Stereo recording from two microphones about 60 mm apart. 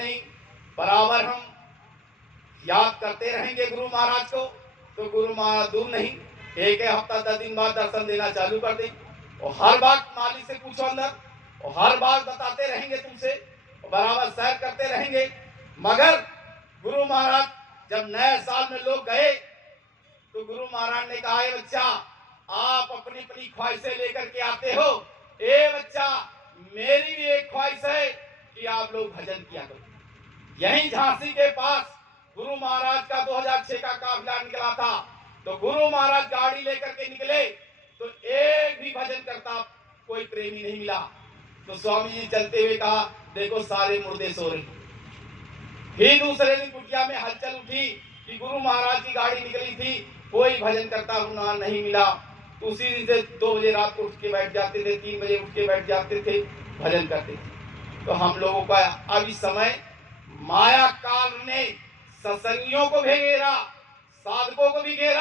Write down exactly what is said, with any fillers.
बराबर हम याद करते रहेंगे गुरु महाराज को तो गुरु महाराज दूर नहीं, एक हफ्ता दस दिन बाद दर्शन देना चालू कर दें और हर बात मालिक से पूछो अंदर और हर बात बताते रहेंगे तुमसे और बराबर सैर करते रहेंगे। मगर गुरु महाराज जब नए साल में लोग गए तो गुरु महाराज ने कहा, ए बच्चा आप अपनी अपनी ख्वाहिशें लेकर के आते हो, ए बच्चा मेरी भी एक ख्वाहिश है कि आप लोग भजन किया करो। यहीं झांसी के पास गुरु महाराज का दो हज़ार छह का काफिला निकला था तो गुरु महाराज गाड़ी लेकर के निकले तो एक भी भजन करता कोई प्रेमी नहीं मिला। तो स्वामी जी चलते हुए कहा, देखो सारे मुर्दे सो रहे। फिर दूसरे दिन कुटिया में हलचल उठी कि गुरु महाराज की गाड़ी निकली थी, कोई भजन करता हुआ नहीं मिला। तो उसी दिन से दो बजे रात को उठ के बैठ जाते थे, तीन बजे उठ के बैठ जाते थे, भजन करते थे। तो हम लोगों का अब इस समय माया काल ने सत्संगियों को भी घेरा, साधकों को भी घेरा।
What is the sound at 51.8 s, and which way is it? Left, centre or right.
A man's voice, left.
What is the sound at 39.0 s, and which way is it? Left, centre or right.
A man's voice, left.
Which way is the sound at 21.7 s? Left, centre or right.
Left.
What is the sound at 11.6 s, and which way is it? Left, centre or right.
A man's voice, left.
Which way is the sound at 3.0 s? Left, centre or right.
Left.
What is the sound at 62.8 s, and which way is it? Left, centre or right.
A man's voice, left.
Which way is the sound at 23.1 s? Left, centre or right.
Left.